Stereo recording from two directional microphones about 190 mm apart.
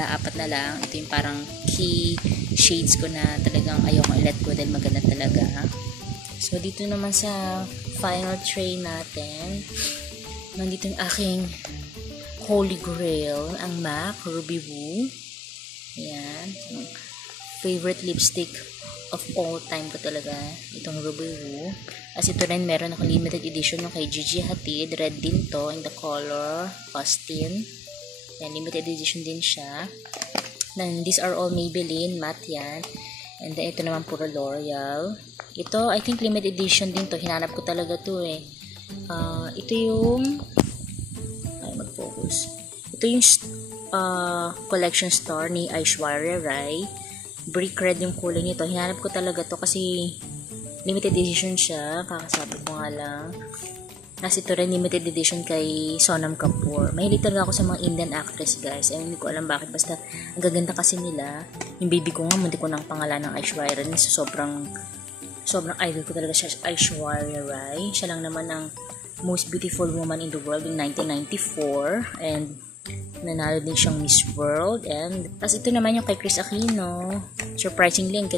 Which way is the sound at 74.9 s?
Centre (ahead or behind).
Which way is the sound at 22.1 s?
Centre (ahead or behind).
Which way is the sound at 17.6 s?
Centre (ahead or behind).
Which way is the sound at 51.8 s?
20° left (ahead or behind).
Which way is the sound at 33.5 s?
Centre (ahead or behind).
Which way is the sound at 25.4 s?
10° left (ahead or behind).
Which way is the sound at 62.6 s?
20° left (ahead or behind).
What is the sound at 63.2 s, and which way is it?
Speech, centre (ahead or behind).